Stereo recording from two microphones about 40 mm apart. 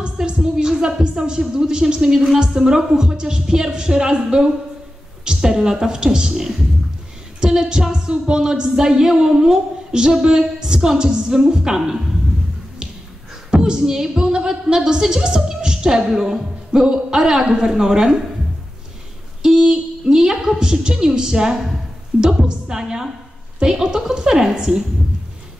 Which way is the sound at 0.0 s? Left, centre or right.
Right.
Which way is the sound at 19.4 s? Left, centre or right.
Centre.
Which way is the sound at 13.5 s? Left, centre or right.
Centre.